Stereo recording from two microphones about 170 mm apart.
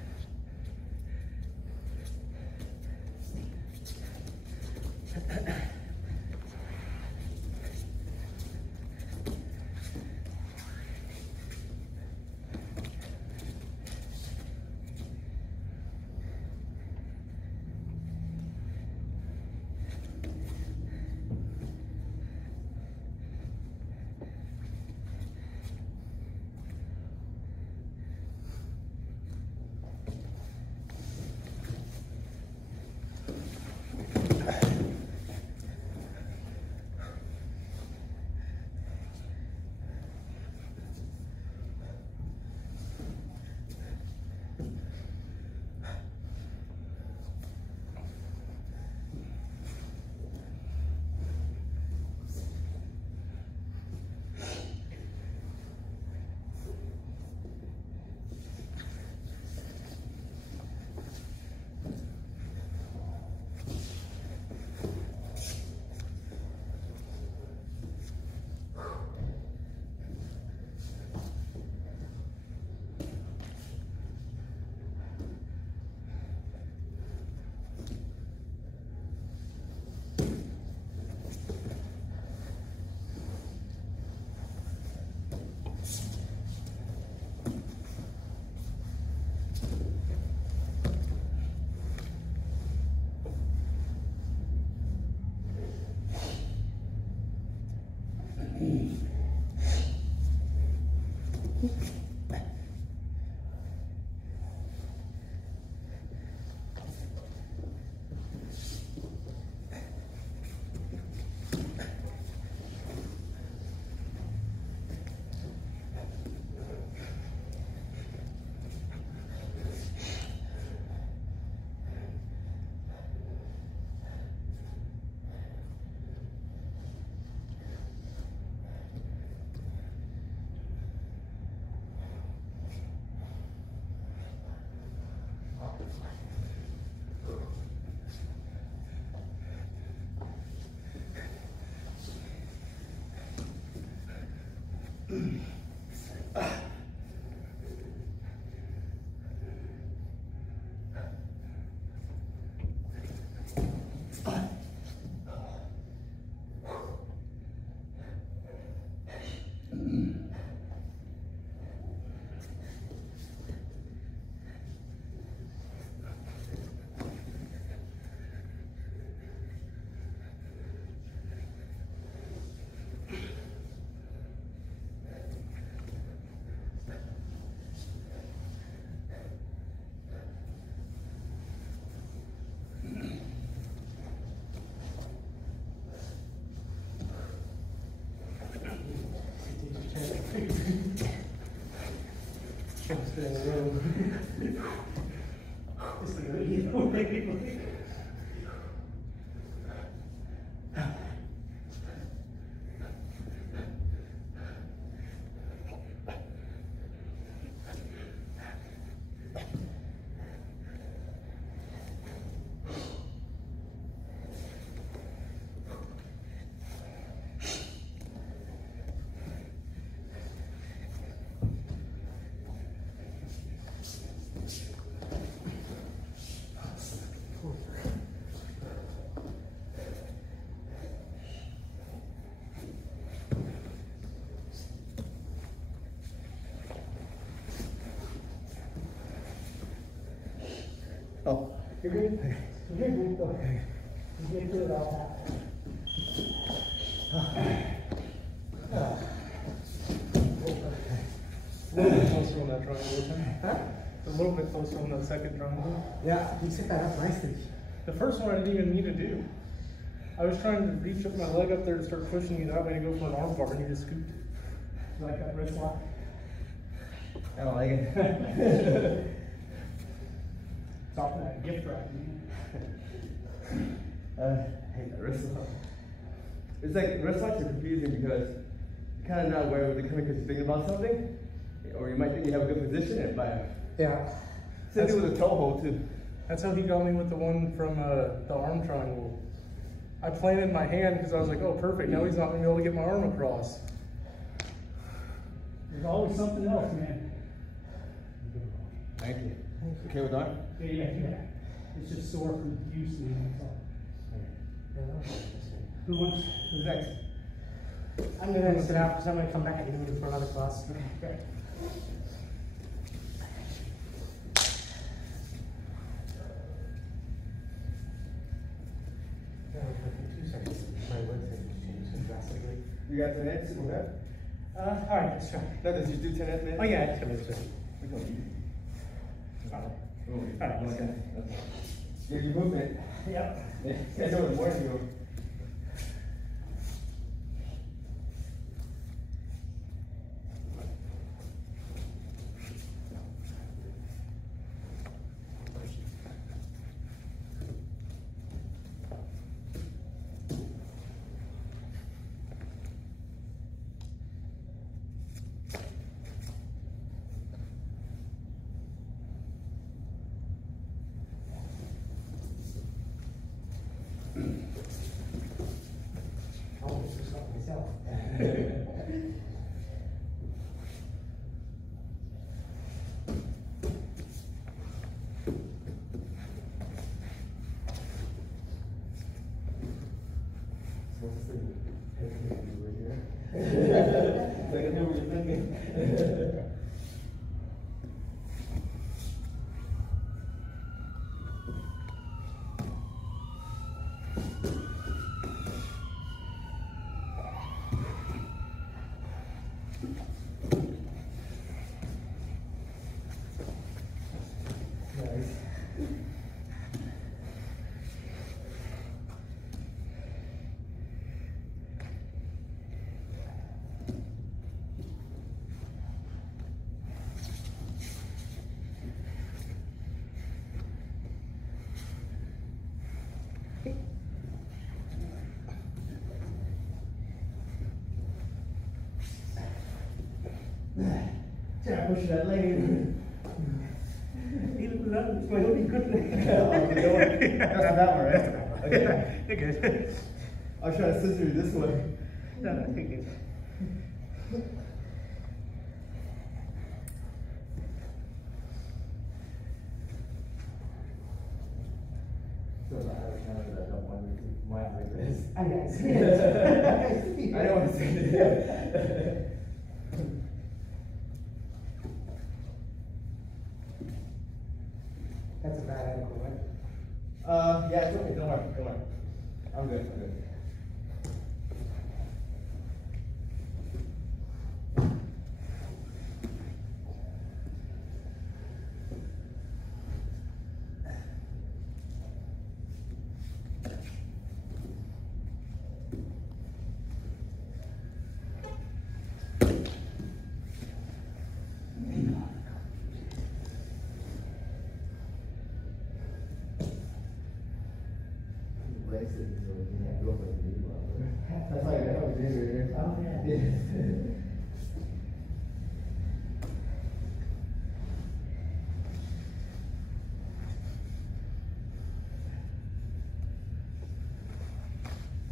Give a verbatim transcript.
Oh. You're good? Okay. You're good. Go. Okay. You get good all that. Oh. Oh. A little bit closer on that triangle. Huh? A little bit closer on that second triangle. Yeah, you set that up nicely. The first one I didn't even need to do. I was trying to reach up my leg up there to start pushing you that way to go for an arm bar, and you just scooped it. You like that wrist lock? I don't like it. It's off that gift wrap. uh, hey, that wrist lock. It's like red flags are confusing because you're kind of not aware of the coming because you're thinking about something, or you might think you have a good position and bam. Yeah. Same thing with a toe hold too. That's how he got me with the one from uh, the arm triangle. I planted my hand because I was like, oh, perfect. Now he's not going to be able to get my arm across. There's always something else, man. Thank you. Okay with that? Yeah, yeah, yeah. It's just sore from use, man. That's all. Who wants? Who's next? I'm going to sit out because I'm going to come back and do it for another class. Okay. Okay. You got ten heads? Okay. Uh, all right, let's try. No, did you do ten heads, man? Oh, yeah, ten heads. We're going to eat. All right. All right, let's go. Yeah, you movement. Yep. Yeah, you guys know what more you go. Try to push that leg in. He looked at that, it's my only good leg. That's that one, right? Okay. You're good. I'll try to scissor you this way. No, no, you're good. So I don't want to do mine like this. I know. I don't want to see it. That's a bad ankle, right? Uh, yeah, it's okay. Don't worry. Don't worry. I'm good. I'm good. That's why I know it's here. Oh, yeah.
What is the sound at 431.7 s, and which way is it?
A man's voice, centre (ahead or behind).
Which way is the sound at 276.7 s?
Centre (ahead or behind).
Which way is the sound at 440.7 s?
Centre (ahead or behind).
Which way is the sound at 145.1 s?
Centre (ahead or behind).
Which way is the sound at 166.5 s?
Centre (ahead or behind).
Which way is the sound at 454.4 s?
Centre (ahead or behind).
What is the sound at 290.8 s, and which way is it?
A man's voice, 20° left (ahead or behind).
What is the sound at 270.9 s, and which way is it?
A man's voice, centre (ahead or behind).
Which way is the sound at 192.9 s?
Centre (ahead or behind).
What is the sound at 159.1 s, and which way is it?
Gasp, centre (ahead or behind).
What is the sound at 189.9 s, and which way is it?
Music, centre (ahead or behind).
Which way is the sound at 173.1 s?
Centre (ahead or behind).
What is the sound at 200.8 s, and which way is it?
Gasp, 5° left (ahead or behind).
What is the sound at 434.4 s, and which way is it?
A man's voice, centre (ahead or behind).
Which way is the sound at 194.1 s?
Centre (ahead or behind).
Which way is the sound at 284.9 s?
Centre (ahead or behind).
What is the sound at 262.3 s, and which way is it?
A man's voice, centre (ahead or behind).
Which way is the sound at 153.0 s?
Centre (ahead or behind).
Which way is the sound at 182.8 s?
Centre (ahead or behind).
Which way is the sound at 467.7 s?
Centre (ahead or behind).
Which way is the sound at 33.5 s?
Centre (ahead or behind).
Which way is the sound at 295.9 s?
Centre (ahead or behind).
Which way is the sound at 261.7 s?
15° left (ahead or behind).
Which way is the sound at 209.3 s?
Centre (ahead or behind).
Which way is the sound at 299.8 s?
Centre (ahead or behind).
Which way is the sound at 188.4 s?
Centre (ahead or behind).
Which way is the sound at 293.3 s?
20° left (ahead or behind).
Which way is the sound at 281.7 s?
Centre (ahead or behind).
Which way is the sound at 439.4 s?
5° right (ahead or behind).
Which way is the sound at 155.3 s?
Centre (ahead or behind).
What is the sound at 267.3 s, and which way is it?
A man's voice, centre (ahead or behind).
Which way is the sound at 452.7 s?
Centre (ahead or behind).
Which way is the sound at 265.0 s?
Centre (ahead or behind).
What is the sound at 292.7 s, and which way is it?
A man's voice, centre (ahead or behind).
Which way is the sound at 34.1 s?
Centre (ahead or behind).